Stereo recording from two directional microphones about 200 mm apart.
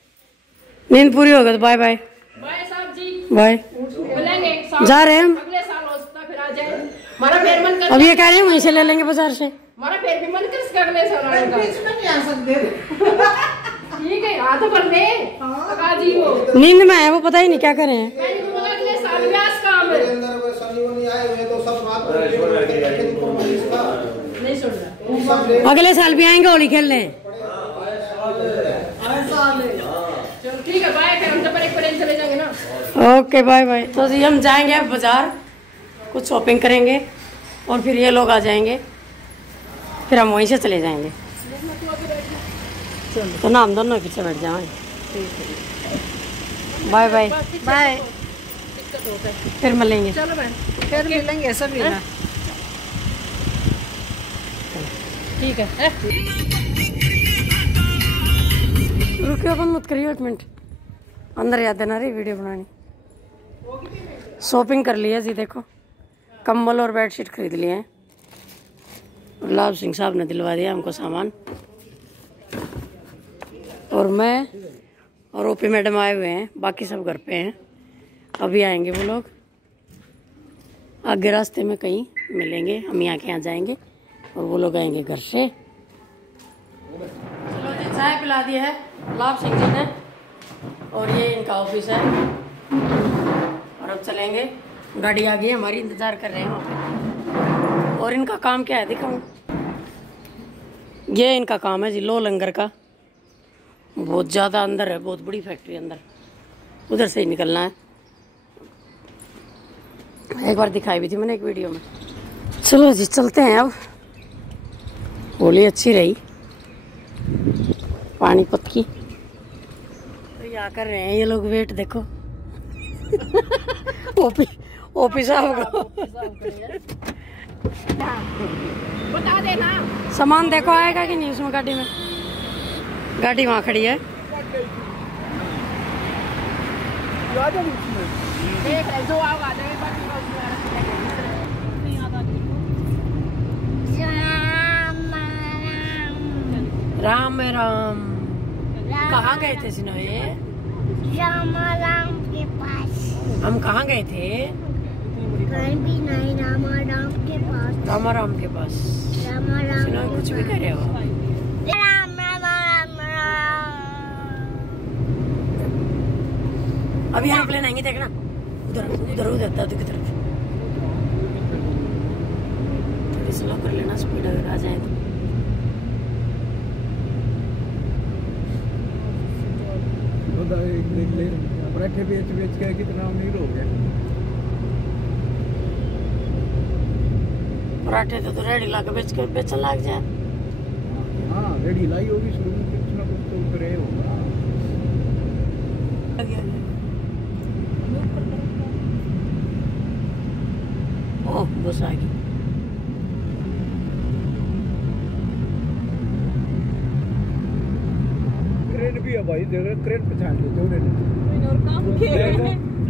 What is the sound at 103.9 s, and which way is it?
Speech, centre (ahead or behind).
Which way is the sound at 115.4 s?
20° left (ahead or behind).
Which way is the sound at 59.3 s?
15° left (ahead or behind).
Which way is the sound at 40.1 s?
Centre (ahead or behind).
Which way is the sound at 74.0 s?
25° left (ahead or behind).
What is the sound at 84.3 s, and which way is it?
Speech, 25° left (ahead or behind).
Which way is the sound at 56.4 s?
Centre (ahead or behind).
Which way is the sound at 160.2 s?
10° right (ahead or behind).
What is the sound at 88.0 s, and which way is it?
Speech, 10° right (ahead or behind).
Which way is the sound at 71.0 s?
Centre (ahead or behind).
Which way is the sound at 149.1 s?
15° right (ahead or behind).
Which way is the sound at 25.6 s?
25° left (ahead or behind).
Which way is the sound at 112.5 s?
25° left (ahead or behind).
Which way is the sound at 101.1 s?
Centre (ahead or behind).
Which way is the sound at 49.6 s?
Centre (ahead or behind).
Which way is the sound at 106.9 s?
10° left (ahead or behind).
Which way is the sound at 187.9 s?
10° right (ahead or behind).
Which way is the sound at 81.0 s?
10° left (ahead or behind).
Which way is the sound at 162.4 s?
20° left (ahead or behind).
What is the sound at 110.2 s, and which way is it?
Speech, 15° left (ahead or behind).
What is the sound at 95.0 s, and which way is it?
Speech, 15° left (ahead or behind).